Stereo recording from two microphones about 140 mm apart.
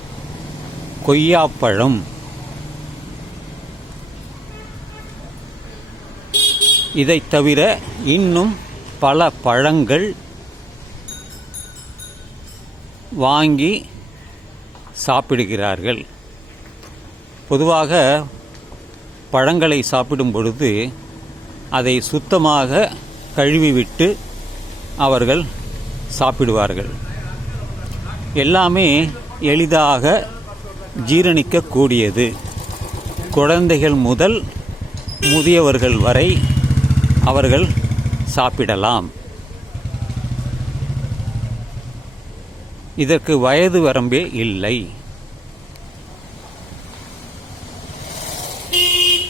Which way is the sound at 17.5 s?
15° right (ahead or behind).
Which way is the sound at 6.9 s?
10° right (ahead or behind).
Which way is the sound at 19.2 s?
15° right (ahead or behind).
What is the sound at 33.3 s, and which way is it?
Speech, 10° right (ahead or behind).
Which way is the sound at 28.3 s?
15° right (ahead or behind).